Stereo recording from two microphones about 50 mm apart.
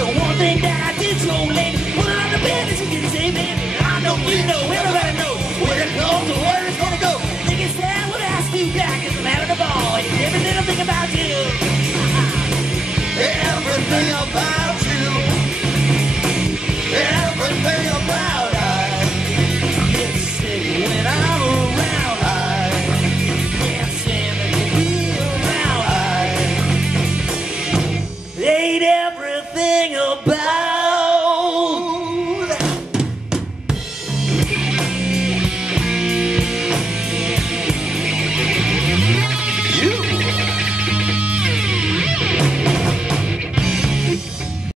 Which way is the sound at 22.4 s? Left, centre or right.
Centre.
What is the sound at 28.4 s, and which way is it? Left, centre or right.
Music, centre.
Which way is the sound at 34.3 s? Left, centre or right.
Centre.